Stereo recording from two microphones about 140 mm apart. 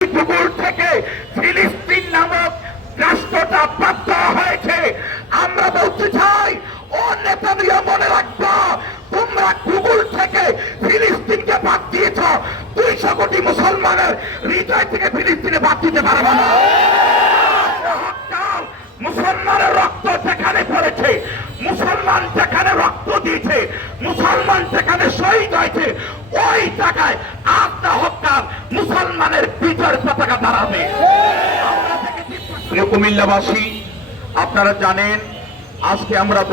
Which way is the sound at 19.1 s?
10° right (ahead or behind).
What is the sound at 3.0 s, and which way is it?
Music, 15° right (ahead or behind).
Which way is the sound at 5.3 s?
25° right (ahead or behind).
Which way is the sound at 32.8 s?
10° right (ahead or behind).